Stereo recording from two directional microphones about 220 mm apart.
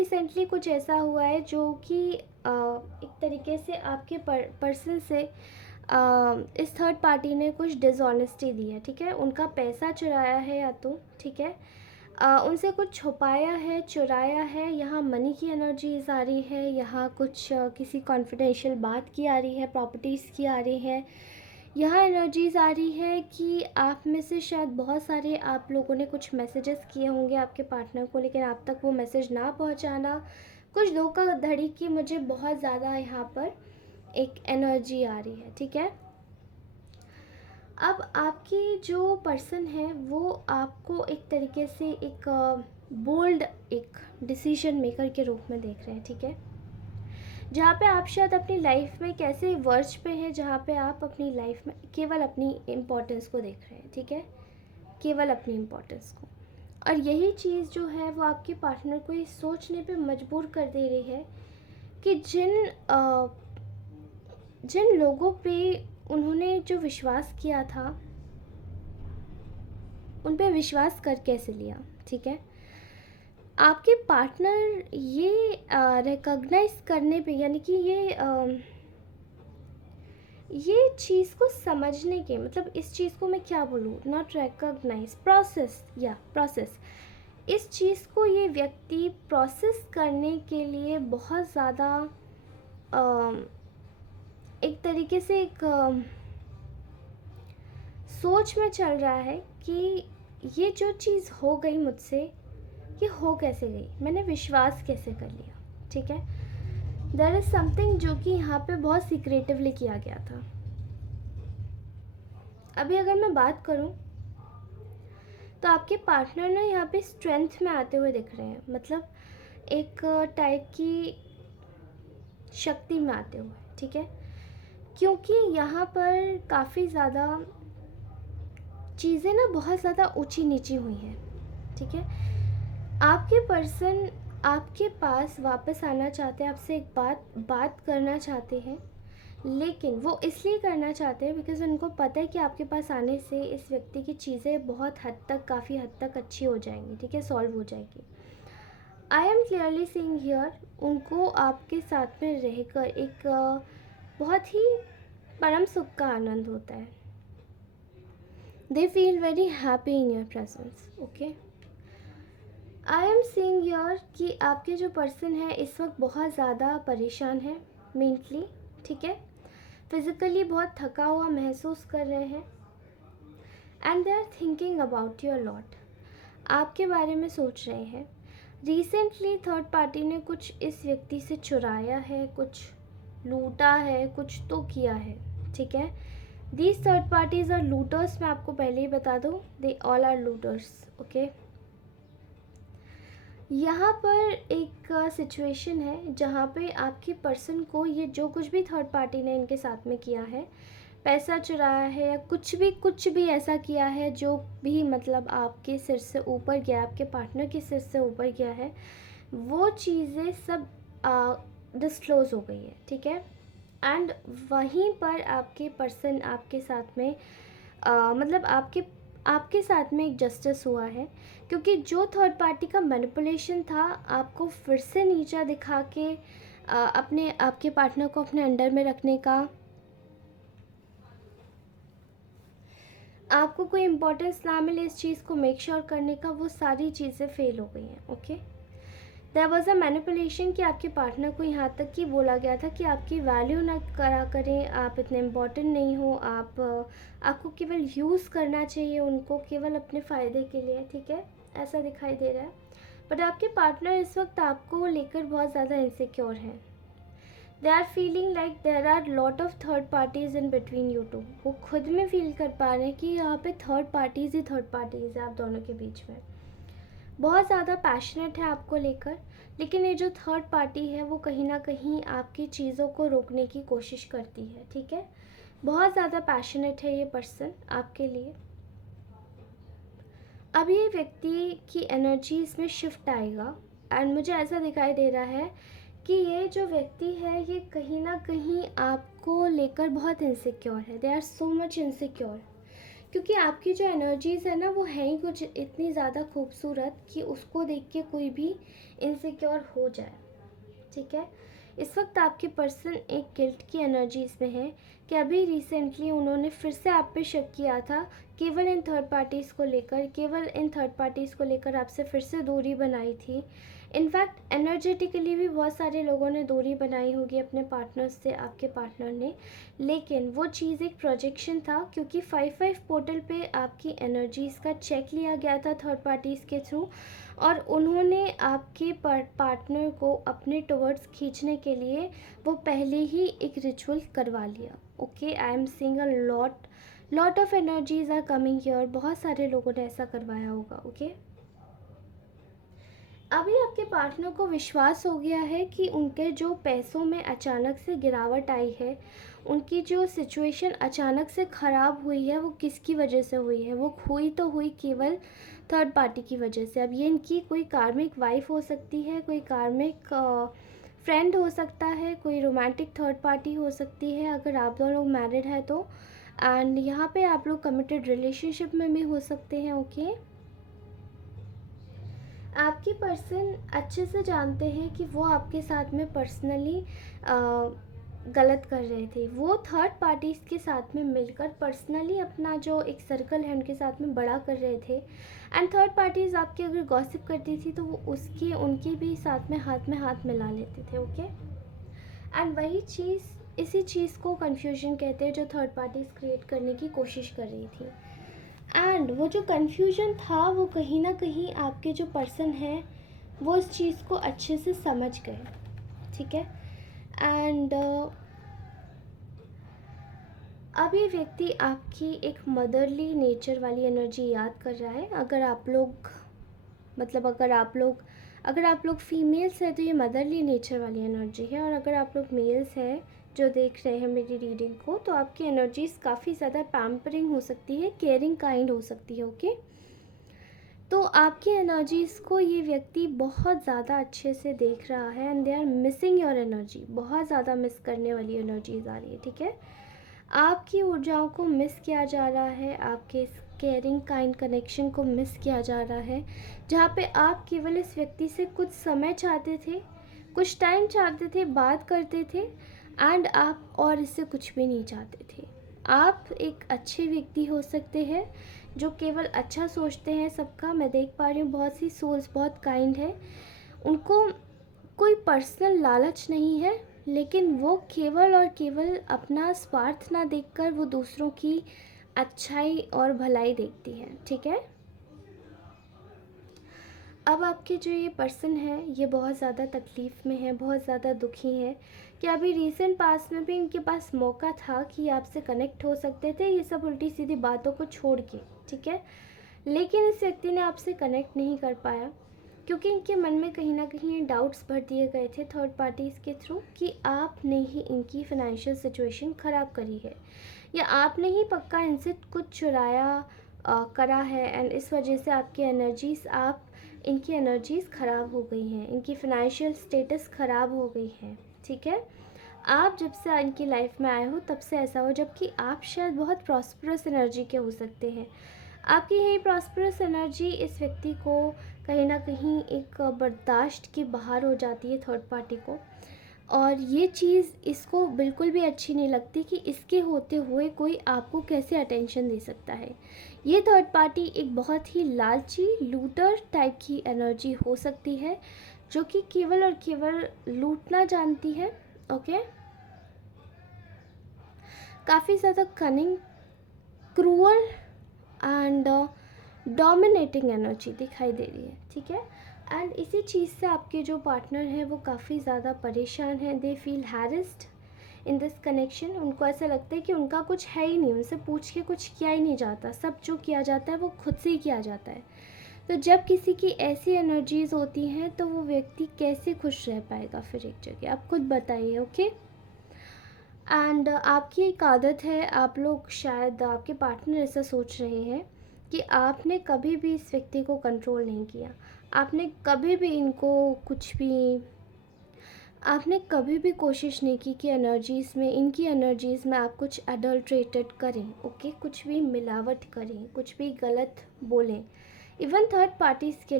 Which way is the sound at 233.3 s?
40° right (ahead or behind).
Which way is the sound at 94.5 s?
45° right (ahead or behind).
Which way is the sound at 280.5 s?
45° right (ahead or behind).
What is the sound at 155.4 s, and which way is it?
A woman's voice, 45° right (ahead or behind).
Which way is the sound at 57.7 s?
55° right (ahead or behind).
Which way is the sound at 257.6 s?
50° right (ahead or behind).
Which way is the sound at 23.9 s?
45° right (ahead or behind).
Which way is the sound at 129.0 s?
50° right (ahead or behind).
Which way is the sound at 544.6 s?
45° right (ahead or behind).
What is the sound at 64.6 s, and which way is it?
A woman's voice, 40° right (ahead or behind).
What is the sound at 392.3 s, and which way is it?
A woman's voice, 40° right (ahead or behind).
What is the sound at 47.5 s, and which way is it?
A woman's voice, 45° right (ahead or behind).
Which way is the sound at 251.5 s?
50° right (ahead or behind).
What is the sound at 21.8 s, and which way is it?
Child singing, 40° right (ahead or behind).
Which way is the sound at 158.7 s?
45° right (ahead or behind).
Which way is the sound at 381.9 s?
40° right (ahead or behind).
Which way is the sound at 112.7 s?
40° right (ahead or behind).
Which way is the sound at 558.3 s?
40° right (ahead or behind).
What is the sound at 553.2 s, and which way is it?
A woman's voice, 45° right (ahead or behind).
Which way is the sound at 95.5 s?
45° right (ahead or behind).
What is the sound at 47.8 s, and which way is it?
A woman's voice, 45° right (ahead or behind).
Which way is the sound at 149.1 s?
50° right (ahead or behind).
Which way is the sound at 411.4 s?
45° right (ahead or behind).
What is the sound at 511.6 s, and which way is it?
A woman's voice, 45° right (ahead or behind).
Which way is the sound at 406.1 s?
35° right (ahead or behind).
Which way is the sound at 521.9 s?
45° right (ahead or behind).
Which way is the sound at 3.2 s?
35° right (ahead or behind).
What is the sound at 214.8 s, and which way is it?
A woman's voice, 40° right (ahead or behind).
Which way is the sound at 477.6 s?
45° right (ahead or behind).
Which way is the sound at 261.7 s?
45° right (ahead or behind).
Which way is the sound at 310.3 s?
45° right (ahead or behind).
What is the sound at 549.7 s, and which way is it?
A woman's voice, 45° right (ahead or behind).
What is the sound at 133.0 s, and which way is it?
A woman's voice, 50° right (ahead or behind).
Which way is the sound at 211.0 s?
45° right (ahead or behind).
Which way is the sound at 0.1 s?
40° right (ahead or behind).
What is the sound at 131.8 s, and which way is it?
A woman's voice, 50° right (ahead or behind).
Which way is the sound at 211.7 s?
40° right (ahead or behind).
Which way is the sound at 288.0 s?
45° right (ahead or behind).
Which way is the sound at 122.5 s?
45° right (ahead or behind).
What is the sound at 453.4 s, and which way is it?
A woman's voice, 45° right (ahead or behind).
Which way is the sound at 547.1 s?
45° right (ahead or behind).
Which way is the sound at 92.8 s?
45° right (ahead or behind).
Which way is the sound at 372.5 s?
55° right (ahead or behind).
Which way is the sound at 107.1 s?
50° right (ahead or behind).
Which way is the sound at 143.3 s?
50° right (ahead or behind).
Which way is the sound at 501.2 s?
45° right (ahead or behind).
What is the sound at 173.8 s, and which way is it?
A woman's voice, 45° right (ahead or behind).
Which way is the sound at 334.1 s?
40° right (ahead or behind).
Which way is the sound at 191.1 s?
40° right (ahead or behind).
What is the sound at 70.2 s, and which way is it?
A woman's voice, 50° right (ahead or behind).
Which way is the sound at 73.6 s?
40° right (ahead or behind).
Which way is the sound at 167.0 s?
50° right (ahead or behind).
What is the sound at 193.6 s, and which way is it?
A woman's voice, 50° right (ahead or behind).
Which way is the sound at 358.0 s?
45° right (ahead or behind).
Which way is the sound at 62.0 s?
50° right (ahead or behind).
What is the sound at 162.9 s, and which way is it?
A child's voice, 55° right (ahead or behind).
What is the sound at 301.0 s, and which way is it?
A child's voice, 55° right (ahead or behind).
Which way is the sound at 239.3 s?
45° right (ahead or behind).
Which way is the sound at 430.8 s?
45° right (ahead or behind).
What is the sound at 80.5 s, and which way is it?
A child's voice, 40° right (ahead or behind).